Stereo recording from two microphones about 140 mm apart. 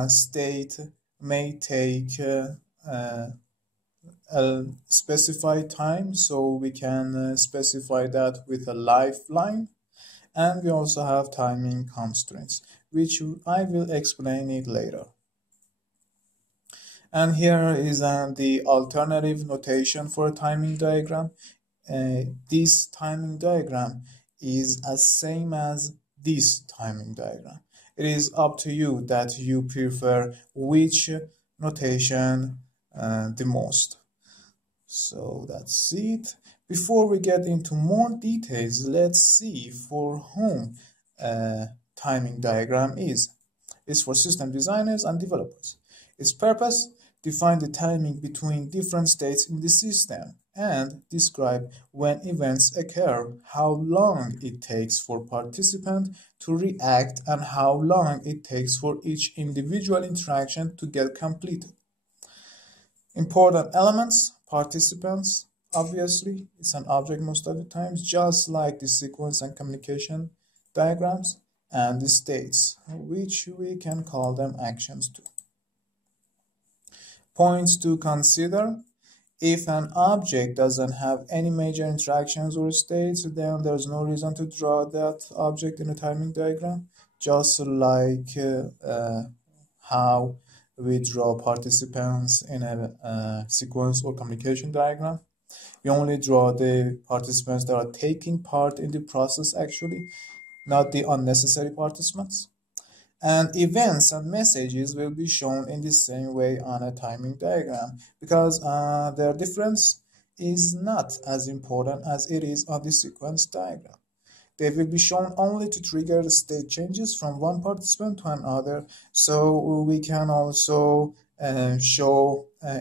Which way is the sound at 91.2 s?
35° right (ahead or behind).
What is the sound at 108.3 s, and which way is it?
Speech, 15° right (ahead or behind).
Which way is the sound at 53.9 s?
35° right (ahead or behind).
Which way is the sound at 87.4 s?
10° right (ahead or behind).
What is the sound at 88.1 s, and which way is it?
Speech, 10° right (ahead or behind).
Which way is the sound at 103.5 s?
15° right (ahead or behind).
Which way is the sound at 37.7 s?
30° right (ahead or behind).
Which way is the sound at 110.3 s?
75° right (ahead or behind).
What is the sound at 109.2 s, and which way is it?
Speech, 15° right (ahead or behind).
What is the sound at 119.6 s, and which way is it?
Mantra, 40° right (ahead or behind).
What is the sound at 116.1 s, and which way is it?
Speech, 15° right (ahead or behind).